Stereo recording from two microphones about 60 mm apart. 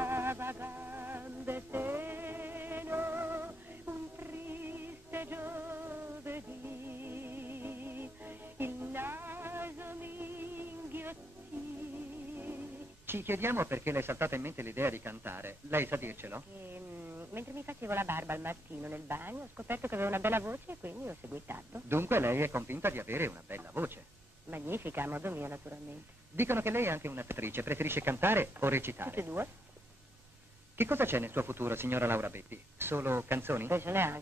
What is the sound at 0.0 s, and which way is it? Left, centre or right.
Music, right.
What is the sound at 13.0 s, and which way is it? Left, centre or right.
Speech, right.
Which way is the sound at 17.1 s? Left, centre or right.
Right.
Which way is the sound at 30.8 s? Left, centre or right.
Right.